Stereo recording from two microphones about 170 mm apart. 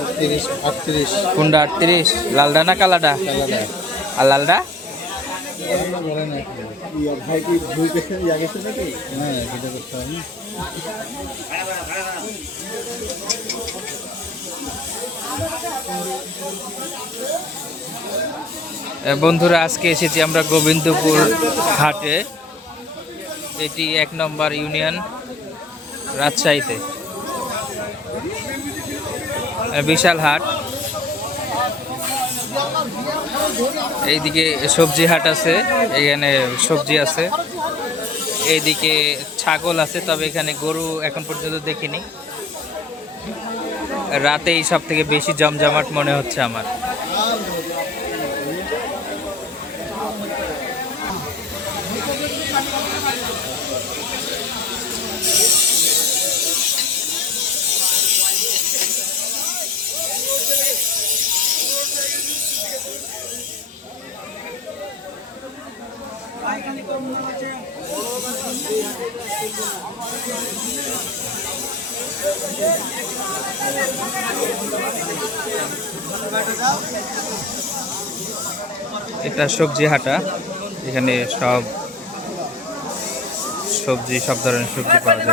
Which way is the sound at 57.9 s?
45° right (ahead or behind).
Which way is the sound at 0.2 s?
30° left (ahead or behind).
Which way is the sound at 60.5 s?
55° right (ahead or behind).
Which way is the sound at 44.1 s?
5° right (ahead or behind).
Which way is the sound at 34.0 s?
Centre (ahead or behind).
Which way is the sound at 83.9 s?
Centre (ahead or behind).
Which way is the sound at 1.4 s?
25° right (ahead or behind).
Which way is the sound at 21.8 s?
5° right (ahead or behind).